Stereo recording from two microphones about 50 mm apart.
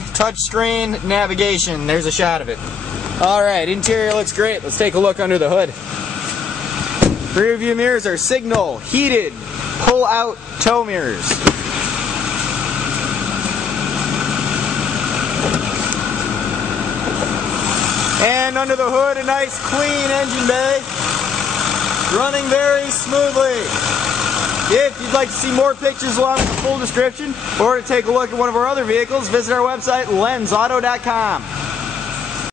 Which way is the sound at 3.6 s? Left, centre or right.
Centre.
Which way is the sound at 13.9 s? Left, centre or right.
Centre.